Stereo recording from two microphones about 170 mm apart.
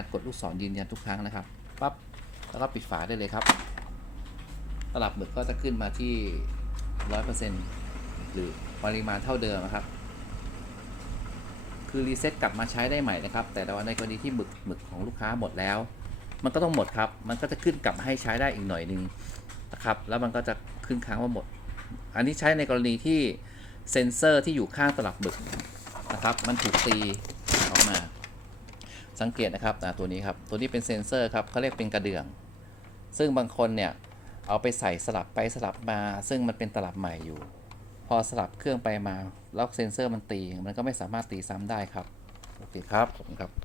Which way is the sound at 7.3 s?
15° left (ahead or behind).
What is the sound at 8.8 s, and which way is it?
Speech, 20° left (ahead or behind).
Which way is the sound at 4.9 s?
25° left (ahead or behind).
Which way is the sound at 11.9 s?
15° left (ahead or behind).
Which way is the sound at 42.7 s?
10° left (ahead or behind).